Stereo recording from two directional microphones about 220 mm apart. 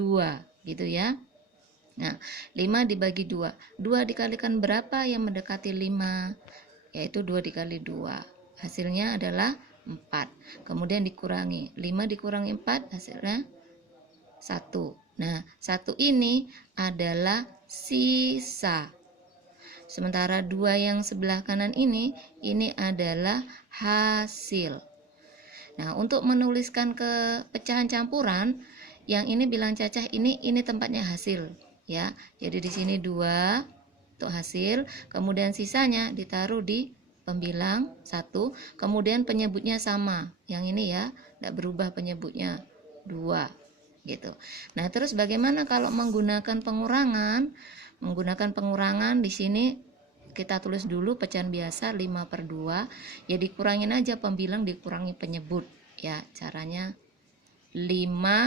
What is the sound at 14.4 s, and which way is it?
A woman's voice, 45° right (ahead or behind).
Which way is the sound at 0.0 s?
45° right (ahead or behind).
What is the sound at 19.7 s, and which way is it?
Speech, 45° right (ahead or behind).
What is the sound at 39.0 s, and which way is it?
Speech, 45° right (ahead or behind).